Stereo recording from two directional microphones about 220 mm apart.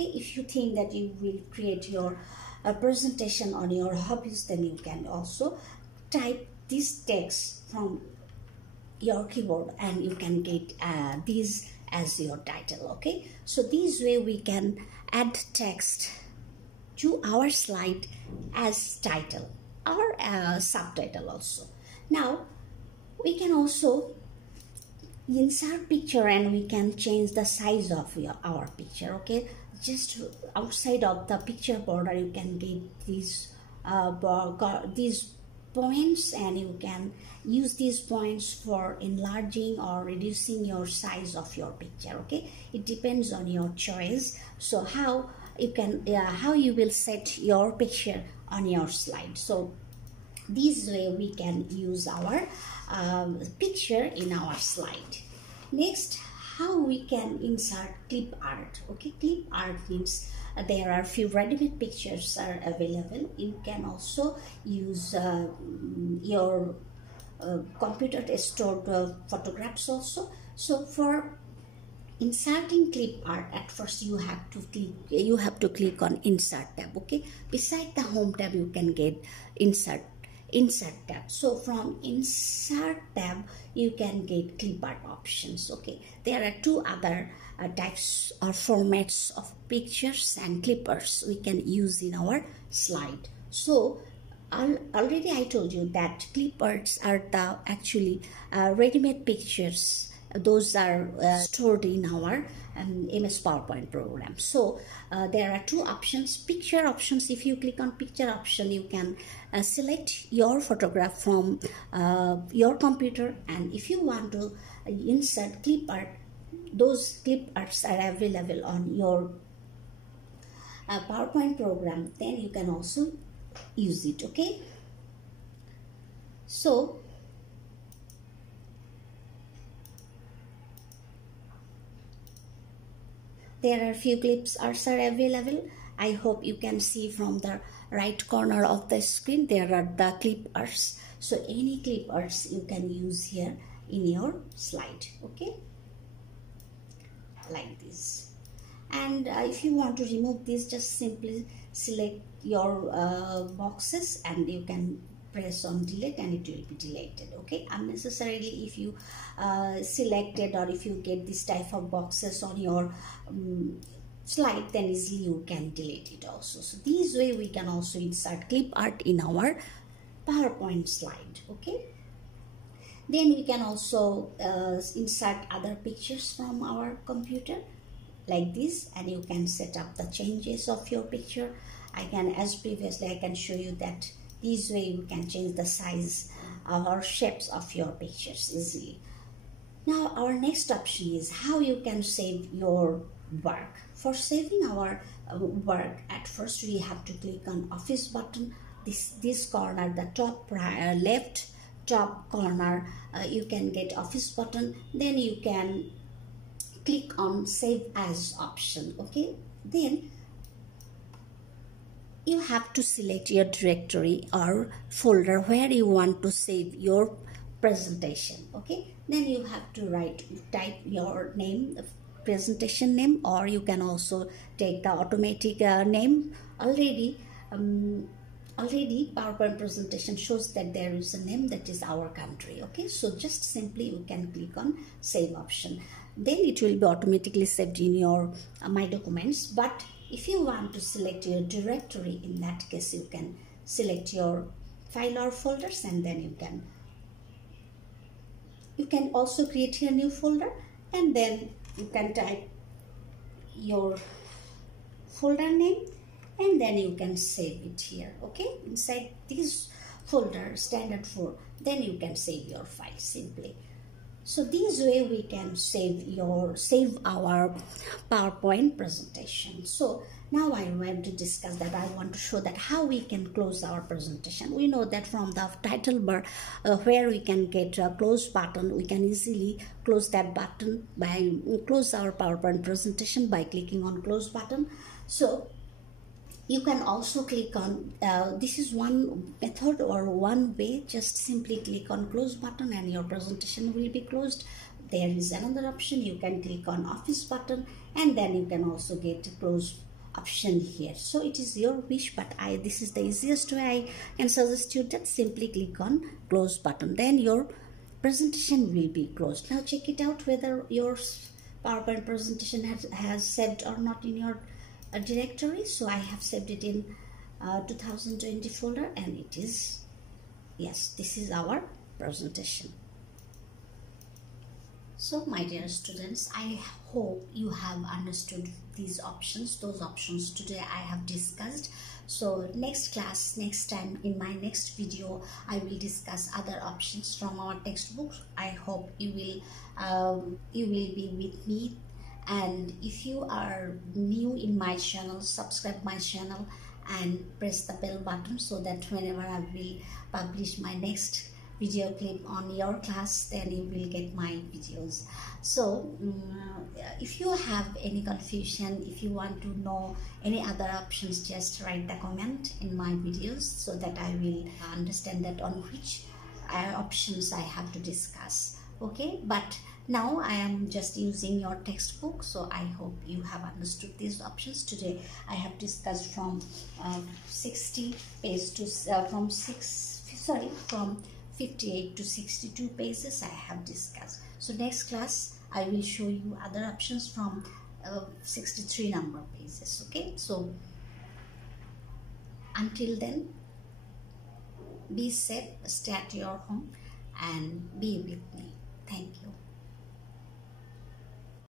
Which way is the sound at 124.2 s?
30° right (ahead or behind).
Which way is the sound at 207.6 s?
45° right (ahead or behind).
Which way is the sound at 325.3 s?
15° right (ahead or behind).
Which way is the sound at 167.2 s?
45° right (ahead or behind).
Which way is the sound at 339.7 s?
10° right (ahead or behind).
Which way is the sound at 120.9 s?
45° right (ahead or behind).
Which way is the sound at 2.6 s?
45° right (ahead or behind).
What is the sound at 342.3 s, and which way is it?
A woman's voice, 15° right (ahead or behind).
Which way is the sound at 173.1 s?
45° right (ahead or behind).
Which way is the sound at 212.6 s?
55° right (ahead or behind).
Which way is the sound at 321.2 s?
45° right (ahead or behind).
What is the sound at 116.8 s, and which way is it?
Speech, 50° right (ahead or behind).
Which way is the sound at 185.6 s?
45° right (ahead or behind).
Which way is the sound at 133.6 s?
45° right (ahead or behind).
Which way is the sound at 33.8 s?
45° right (ahead or behind).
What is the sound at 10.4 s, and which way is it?
A woman's voice, 45° right (ahead or behind).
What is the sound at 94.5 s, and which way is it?
Speech, 50° right (ahead or behind).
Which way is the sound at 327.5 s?
15° right (ahead or behind).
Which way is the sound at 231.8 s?
45° right (ahead or behind).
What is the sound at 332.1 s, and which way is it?
A woman's voice, 20° right (ahead or behind).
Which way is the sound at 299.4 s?
40° right (ahead or behind).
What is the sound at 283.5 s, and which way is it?
A woman's voice, 50° right (ahead or behind).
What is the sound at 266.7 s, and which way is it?
A woman's voice, 50° right (ahead or behind).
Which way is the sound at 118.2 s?
50° right (ahead or behind).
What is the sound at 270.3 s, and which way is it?
A woman's voice, 45° right (ahead or behind).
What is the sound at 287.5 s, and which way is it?
A woman's voice, 45° right (ahead or behind).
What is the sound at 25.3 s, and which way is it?
A woman's voice, 45° right (ahead or behind).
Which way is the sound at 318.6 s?
40° right (ahead or behind).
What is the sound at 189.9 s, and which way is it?
Speech, 45° right (ahead or behind).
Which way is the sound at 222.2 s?
50° right (ahead or behind).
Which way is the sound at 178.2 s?
45° right (ahead or behind).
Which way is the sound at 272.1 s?
45° right (ahead or behind).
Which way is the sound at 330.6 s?
15° right (ahead or behind).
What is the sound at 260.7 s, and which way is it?
Speech, 40° right (ahead or behind).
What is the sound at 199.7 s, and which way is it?
Speech, 50° right (ahead or behind).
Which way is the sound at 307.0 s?
50° right (ahead or behind).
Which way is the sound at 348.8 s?
20° right (ahead or behind).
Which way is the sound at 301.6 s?
45° right (ahead or behind).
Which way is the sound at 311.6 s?
45° right (ahead or behind).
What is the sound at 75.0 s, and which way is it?
Speech, 55° right (ahead or behind).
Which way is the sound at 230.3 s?
40° right (ahead or behind).